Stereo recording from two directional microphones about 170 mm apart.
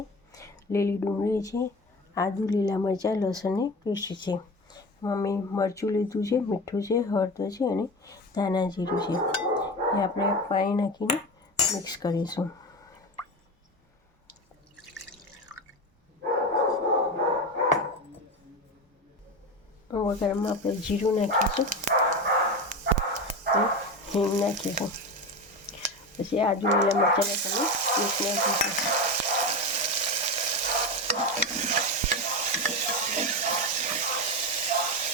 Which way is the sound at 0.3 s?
20° left (ahead or behind).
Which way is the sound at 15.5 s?
10° right (ahead or behind).